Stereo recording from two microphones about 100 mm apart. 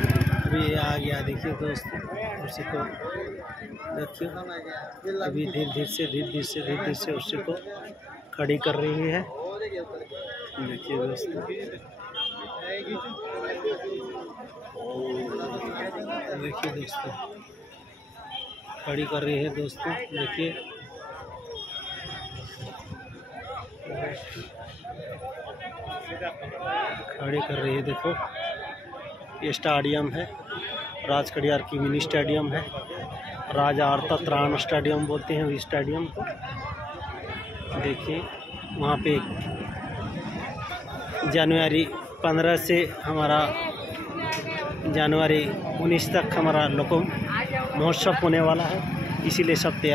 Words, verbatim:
अभी ये आ गया, देखिए दोस्त, उसी को देखिए अभी धीरे धीरे से धीरे धीरे से धीरे धीरे से उसी को खड़ी कर रही है। देखिए दोस्तों, देखिए दोस्तों खड़ी कर रही है दोस्तों। देखिए खड़ी कर रही है। देखो ये स्टेडियम है, राज कड़ियार की मिनी स्टेडियम है, राजा आर्तत्राण स्टेडियम बोलते हैं इस स्टेडियम को। देखिए वहाँ पे जनवरी पंद्रह से हमारा जनवरी उन्नीस तक हमारा लोको महोत्सव होने वाला है, इसीलिए सब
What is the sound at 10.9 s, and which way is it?
Speech, 20° left (ahead or behind).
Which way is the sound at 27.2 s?
5° left (ahead or behind).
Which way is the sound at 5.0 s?
10° right (ahead or behind).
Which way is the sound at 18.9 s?
10° left (ahead or behind).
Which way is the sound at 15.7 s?
20° right (ahead or behind).